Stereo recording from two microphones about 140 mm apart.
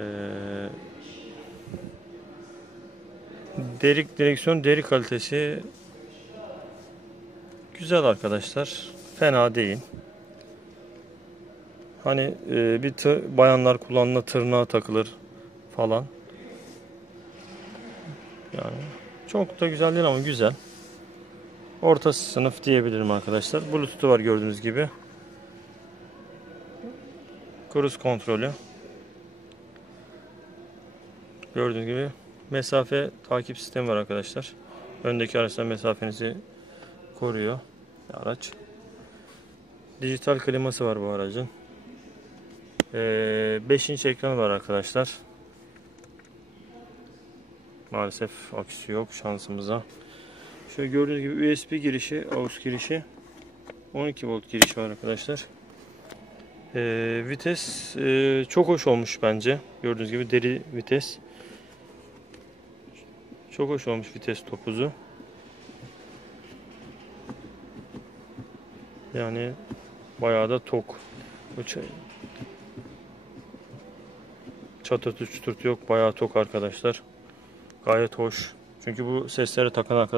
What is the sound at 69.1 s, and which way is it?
Speech, 15° right (ahead or behind).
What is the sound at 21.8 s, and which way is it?
A man's voice, 30° right (ahead or behind).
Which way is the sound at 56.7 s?
Centre (ahead or behind).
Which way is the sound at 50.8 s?
15° right (ahead or behind).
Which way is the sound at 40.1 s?
10° right (ahead or behind).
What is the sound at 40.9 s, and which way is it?
Speech, 20° right (ahead or behind).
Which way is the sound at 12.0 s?
20° right (ahead or behind).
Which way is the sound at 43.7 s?
10° right (ahead or behind).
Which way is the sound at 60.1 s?
10° right (ahead or behind).